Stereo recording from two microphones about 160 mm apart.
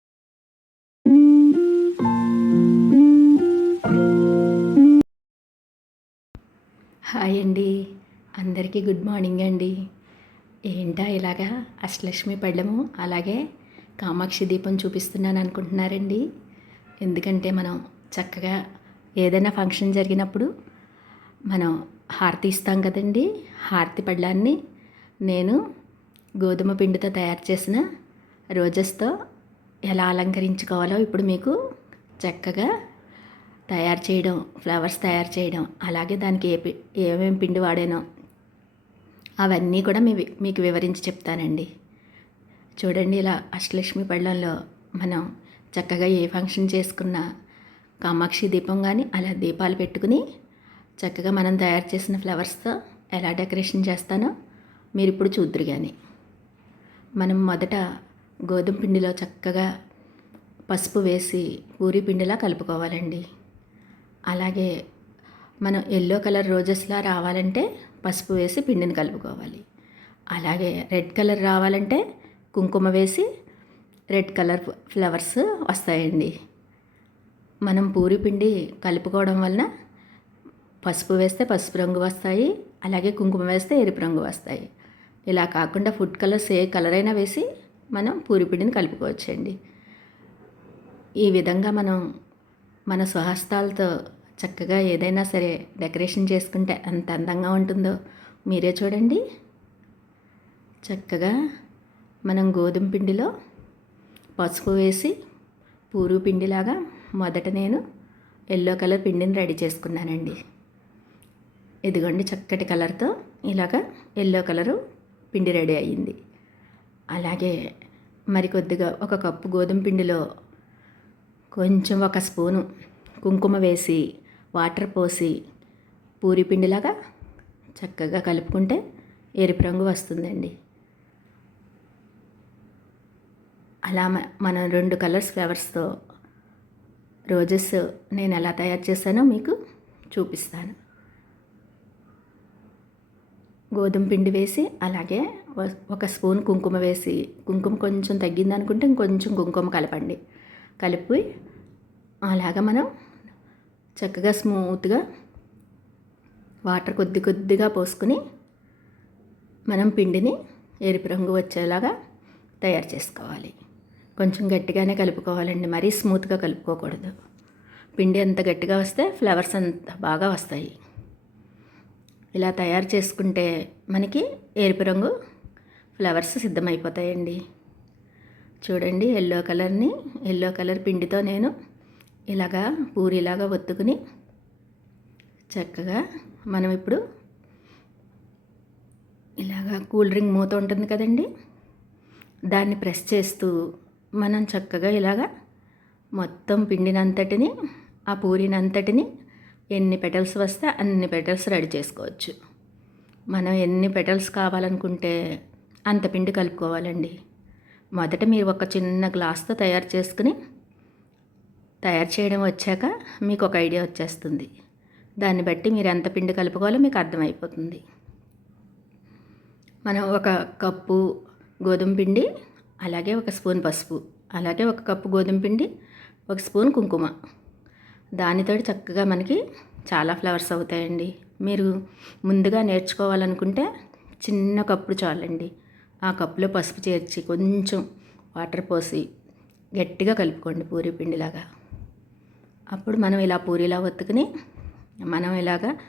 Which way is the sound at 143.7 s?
15° left (ahead or behind).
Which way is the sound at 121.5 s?
20° left (ahead or behind).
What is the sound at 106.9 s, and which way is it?
A woman's voice, 10° left (ahead or behind).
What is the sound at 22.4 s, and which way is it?
A woman's voice, 20° left (ahead or behind).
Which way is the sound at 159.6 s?
15° left (ahead or behind).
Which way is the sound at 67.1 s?
20° left (ahead or behind).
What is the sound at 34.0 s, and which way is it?
A woman's voice, 25° left (ahead or behind).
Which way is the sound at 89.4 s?
25° left (ahead or behind).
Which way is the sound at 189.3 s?
15° left (ahead or behind).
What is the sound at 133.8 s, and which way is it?
A woman's voice, 20° left (ahead or behind).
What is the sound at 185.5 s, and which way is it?
A woman's voice, 15° left (ahead or behind).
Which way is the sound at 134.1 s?
20° left (ahead or behind).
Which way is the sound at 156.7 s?
20° left (ahead or behind).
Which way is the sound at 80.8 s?
20° left (ahead or behind).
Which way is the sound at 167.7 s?
10° left (ahead or behind).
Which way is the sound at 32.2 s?
25° left (ahead or behind).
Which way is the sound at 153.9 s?
20° left (ahead or behind).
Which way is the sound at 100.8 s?
20° left (ahead or behind).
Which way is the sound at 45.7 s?
25° left (ahead or behind).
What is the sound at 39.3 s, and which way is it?
A woman's voice, 25° left (ahead or behind).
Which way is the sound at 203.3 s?
10° left (ahead or behind).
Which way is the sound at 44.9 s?
20° left (ahead or behind).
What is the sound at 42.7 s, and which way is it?
A woman's voice, 25° left (ahead or behind).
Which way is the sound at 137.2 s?
15° left (ahead or behind).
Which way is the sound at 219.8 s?
10° left (ahead or behind).